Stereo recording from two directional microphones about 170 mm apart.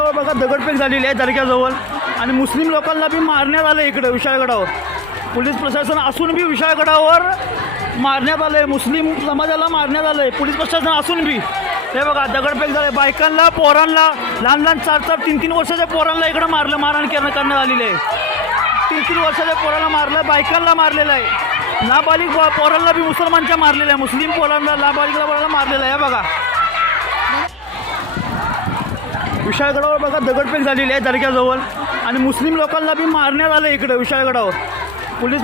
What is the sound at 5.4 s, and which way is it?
Speech, 35° left (ahead or behind).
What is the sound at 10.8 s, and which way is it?
Speech, 5° left (ahead or behind).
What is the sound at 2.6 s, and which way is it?
A man's voice, 20° left (ahead or behind).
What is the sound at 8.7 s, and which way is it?
A man's voice, 25° left (ahead or behind).